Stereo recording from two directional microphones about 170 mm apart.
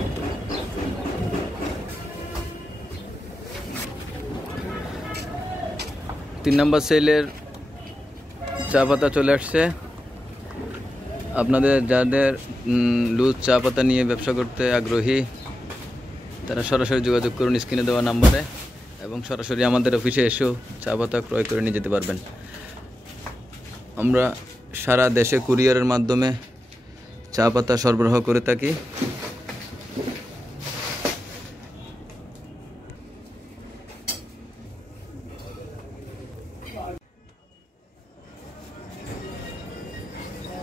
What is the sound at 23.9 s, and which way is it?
A man's voice, 10° right (ahead or behind).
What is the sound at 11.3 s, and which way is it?
Speech, 10° right (ahead or behind).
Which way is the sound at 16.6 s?
5° right (ahead or behind).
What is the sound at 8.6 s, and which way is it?
Speech, 5° right (ahead or behind).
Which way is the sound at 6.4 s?
5° right (ahead or behind).